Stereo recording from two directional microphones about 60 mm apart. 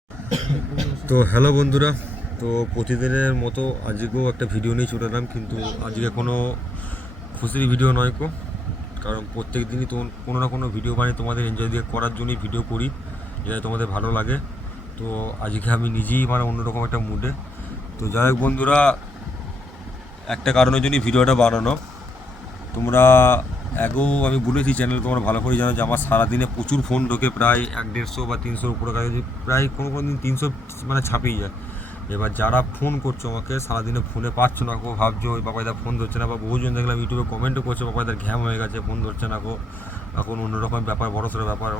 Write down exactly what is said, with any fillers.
তো হ্যালো বন্ধুরা, তো প্রতিদিনের মতো আজকেও একটা ভিডিও নিয়ে চলে এলাম, কিন্তু আজকে কোনো খুশির ভিডিও নয় কো, কারণ প্রত্যেক দিনই তো কোনো না কোনো ভিডিও বানিয়ে তোমাদের এনজয় দিয়ে করার জন্যই ভিডিও করি, যেটা তোমাদের ভালো লাগে। তো আজকে আমি নিজেই মানে অন্যরকম একটা মুডে। তো যাই হোক বন্ধুরা, একটা কারণের জন্যই ভিডিওটা বানানো। তোমরা আগেও আমি বলেছি চ্যানেল তোমরা ভালো করে জানো যে আমার সারাদিনে প্রচুর ফোন ঢোকে, প্রায় এক দেড়শো বা তিনশোর উপরে কাছে, প্রায় কোনো কোনো দিন তিনশো মানে ছাপিয়ে যায়। এবার যারা ফোন করছো আমাকে সারাদিনে ফোনে পাচ্ছ না কো, ভাবছো ওই বাবাইদা ফোন ধরছে না, বা বহুজন দেখলাম ইউটিউবে কমেন্টও করছে বাবাইদার ঘ্যাম হয়ে গেছে, ফোন ধরছে না কো, এখন অন্যরকম ব্যাপার, বড়সড় ব্যাপার।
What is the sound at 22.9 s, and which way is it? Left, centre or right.
Speech, left.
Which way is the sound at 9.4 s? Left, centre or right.
Left.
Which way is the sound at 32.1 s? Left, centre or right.
Left.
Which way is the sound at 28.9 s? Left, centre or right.
Left.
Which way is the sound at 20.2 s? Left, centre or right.
Centre.